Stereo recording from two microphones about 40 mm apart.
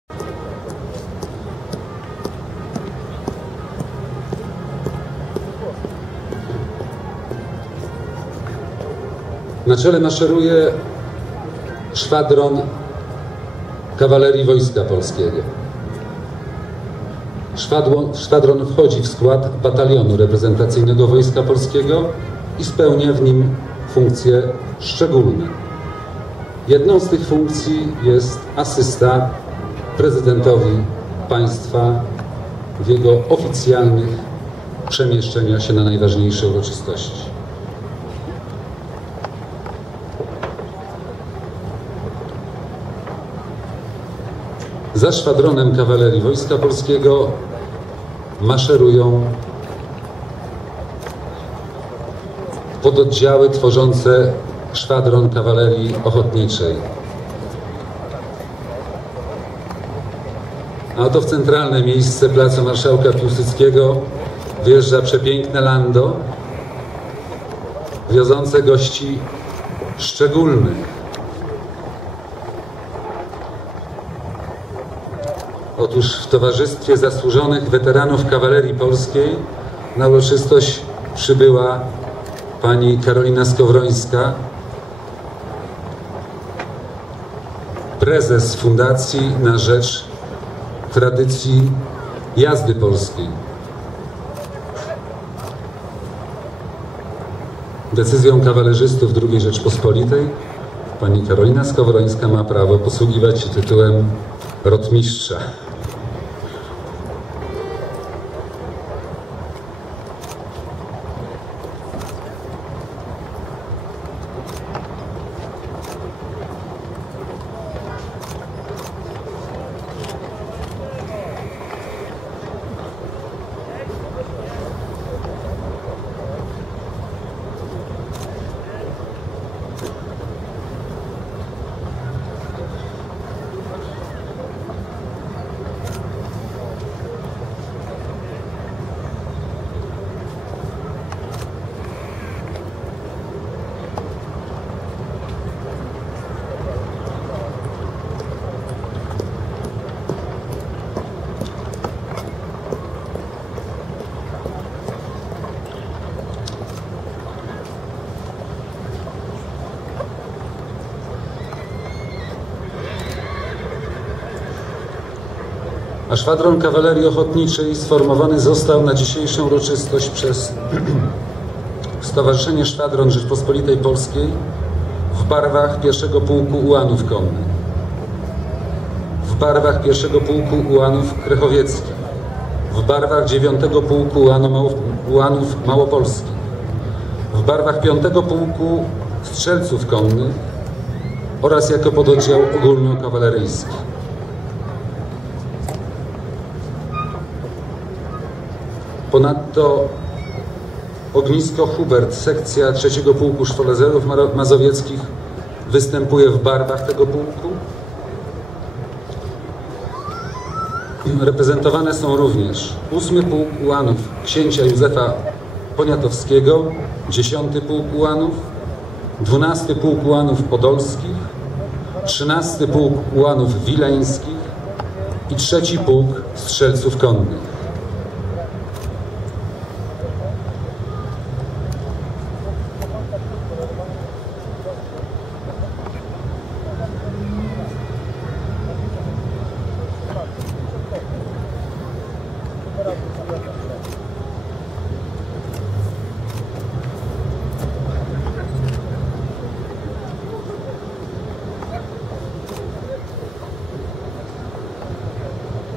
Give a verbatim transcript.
Na czele maszeruje szwadron kawalerii Wojska Polskiego. Szwadron, szwadron wchodzi w skład batalionu reprezentacyjnego Wojska Polskiego i spełnia w nim funkcje szczególne. Jedną z tych funkcji jest asysta prezydentowi państwa w jego oficjalnych przemieszczeniach się na najważniejsze uroczystości. Za szwadronem kawalerii Wojska Polskiego maszerują pododdziały tworzące szwadron kawalerii ochotniczej. A oto w centralne miejsce placu Marszałka Piłsudskiego wjeżdża przepiękne lando wiozące gości szczególnych. Otóż w towarzystwie zasłużonych weteranów kawalerii polskiej na uroczystość przybyła pani Karolina Skowrońska, prezes Fundacji na rzecz tradycji jazdy polskiej. Decyzją kawalerzystów drugiej Rzeczpospolitej pani Karolina Skowrońska ma prawo posługiwać się tytułem rotmistrza. A szwadron kawalerii ochotniczej sformowany został na dzisiejszą uroczystość przez Stowarzyszenie Szwadron Rzeczpospolitej Polskiej w barwach pierwszego Pułku Ułanów Konnych, w barwach pierwszego Pułku Ułanów Krechowieckich, w barwach dziewiątego Pułku Ułanów Małopolskich, w barwach piątego Pułku Strzelców Konnych oraz jako pododdział ogólnokawaleryjski. Ponadto ognisko Hubert, sekcja trzeciego Pułku Szwoleżerów Mazowieckich występuje w barwach tego pułku. Reprezentowane są również ósmy Pułk Ułanów księcia Józefa Poniatowskiego, dziesiąty Pułk Ułanów, dwunasty Pułk Ułanów Podolskich, trzynasty Pułk Ułanów Wileńskich i trzeci Pułk Strzelców Konnych.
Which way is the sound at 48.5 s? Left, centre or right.
Centre.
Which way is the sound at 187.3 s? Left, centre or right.
Centre.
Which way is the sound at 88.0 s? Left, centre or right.
Centre.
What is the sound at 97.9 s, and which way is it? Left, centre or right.
A man's voice, centre.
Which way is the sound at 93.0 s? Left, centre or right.
Centre.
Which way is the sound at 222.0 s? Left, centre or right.
Centre.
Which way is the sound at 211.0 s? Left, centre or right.
Centre.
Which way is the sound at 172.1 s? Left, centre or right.
Centre.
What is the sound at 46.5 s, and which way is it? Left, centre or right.
A man's voice, centre.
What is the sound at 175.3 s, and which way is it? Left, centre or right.
A man's voice, centre.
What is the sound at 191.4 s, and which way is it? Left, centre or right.
A man's voice, centre.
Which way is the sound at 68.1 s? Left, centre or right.
Centre.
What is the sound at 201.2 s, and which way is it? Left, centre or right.
A man's voice, centre.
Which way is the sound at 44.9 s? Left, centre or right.
Centre.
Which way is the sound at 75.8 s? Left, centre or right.
Centre.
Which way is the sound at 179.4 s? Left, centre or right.
Centre.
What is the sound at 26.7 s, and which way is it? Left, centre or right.
A man's voice, centre.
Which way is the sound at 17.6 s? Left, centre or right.
Centre.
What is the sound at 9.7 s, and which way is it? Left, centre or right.
A man's voice, centre.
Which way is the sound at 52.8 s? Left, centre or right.
Centre.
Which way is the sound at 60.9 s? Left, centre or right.
Centre.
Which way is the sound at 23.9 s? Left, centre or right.
Centre.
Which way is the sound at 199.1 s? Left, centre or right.
Centre.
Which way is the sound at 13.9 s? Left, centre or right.
Centre.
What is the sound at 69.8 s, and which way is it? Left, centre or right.
A man's voice, centre.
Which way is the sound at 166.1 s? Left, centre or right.
Centre.